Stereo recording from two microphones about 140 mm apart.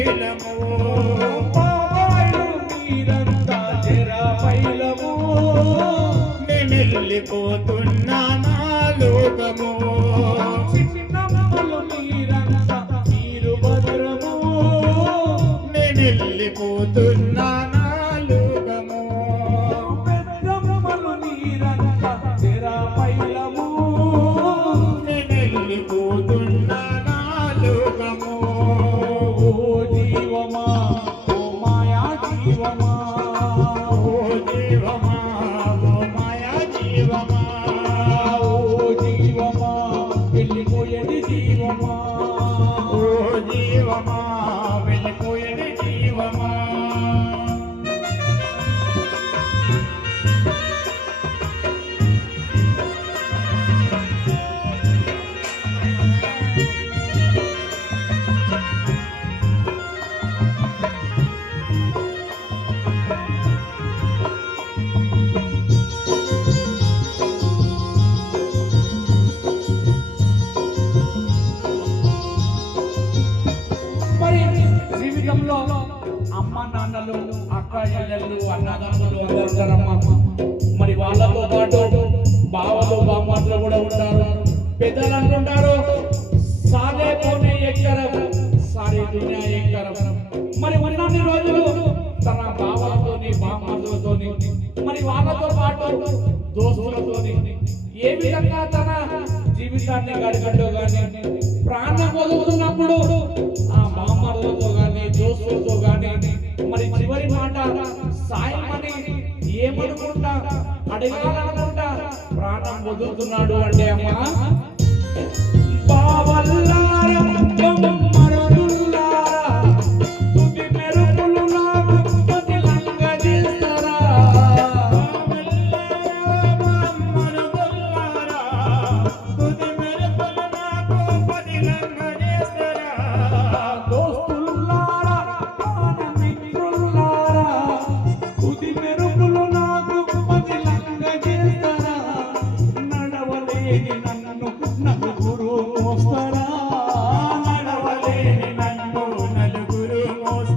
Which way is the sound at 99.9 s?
45° right (ahead or behind).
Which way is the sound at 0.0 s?
20° right (ahead or behind).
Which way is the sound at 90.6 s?
45° right (ahead or behind).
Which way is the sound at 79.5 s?
40° right (ahead or behind).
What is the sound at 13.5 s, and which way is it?
Music, 30° right (ahead or behind).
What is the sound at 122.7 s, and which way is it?
Music, 50° right (ahead or behind).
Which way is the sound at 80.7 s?
45° right (ahead or behind).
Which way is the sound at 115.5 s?
45° right (ahead or behind).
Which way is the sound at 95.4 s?
50° right (ahead or behind).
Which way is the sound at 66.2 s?
45° left (ahead or behind).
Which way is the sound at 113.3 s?
45° right (ahead or behind).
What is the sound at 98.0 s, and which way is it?
Music, 50° right (ahead or behind).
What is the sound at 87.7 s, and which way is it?
Music, 50° right (ahead or behind).